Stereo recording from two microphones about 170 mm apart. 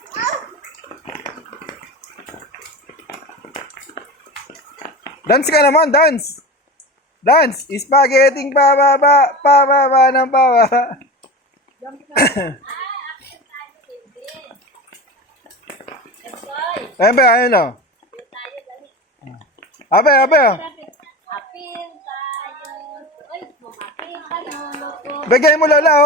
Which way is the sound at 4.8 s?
70° left (ahead or behind).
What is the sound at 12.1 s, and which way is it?
Speech, 70° left (ahead or behind).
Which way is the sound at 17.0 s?
65° left (ahead or behind).